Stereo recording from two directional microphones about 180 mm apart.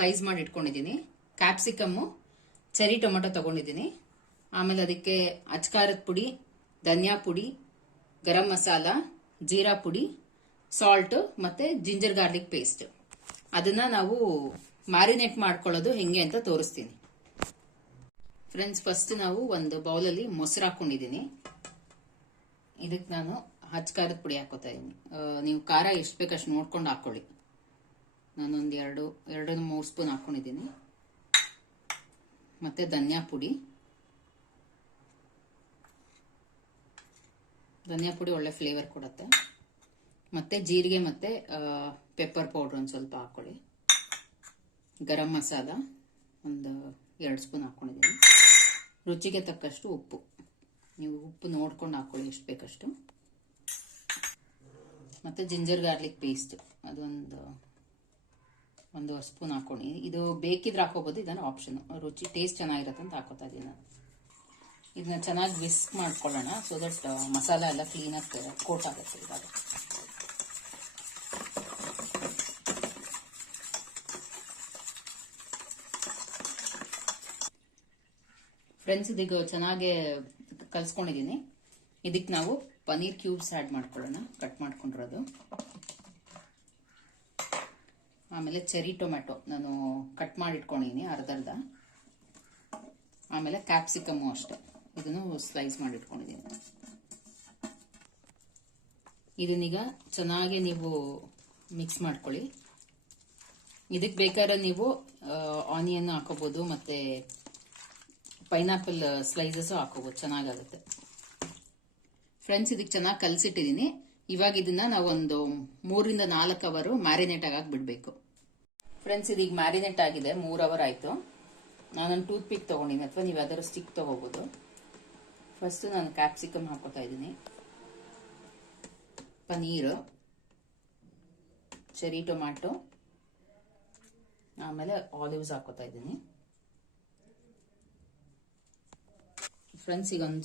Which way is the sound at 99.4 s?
35° left (ahead or behind).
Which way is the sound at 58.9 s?
40° left (ahead or behind).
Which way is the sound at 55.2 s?
40° left (ahead or behind).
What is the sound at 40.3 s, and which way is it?
Speech, 50° left (ahead or behind).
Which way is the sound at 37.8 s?
55° left (ahead or behind).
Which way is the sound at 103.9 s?
35° left (ahead or behind).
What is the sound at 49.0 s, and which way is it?
Speech, 40° left (ahead or behind).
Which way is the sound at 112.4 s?
45° left (ahead or behind).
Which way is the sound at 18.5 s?
45° left (ahead or behind).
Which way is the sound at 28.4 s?
60° left (ahead or behind).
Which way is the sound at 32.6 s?
55° left (ahead or behind).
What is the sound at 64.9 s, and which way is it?
Speech, 35° left (ahead or behind).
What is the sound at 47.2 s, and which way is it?
Speech, 50° left (ahead or behind).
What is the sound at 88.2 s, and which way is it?
A woman's voice, 45° left (ahead or behind).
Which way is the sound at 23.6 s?
45° left (ahead or behind).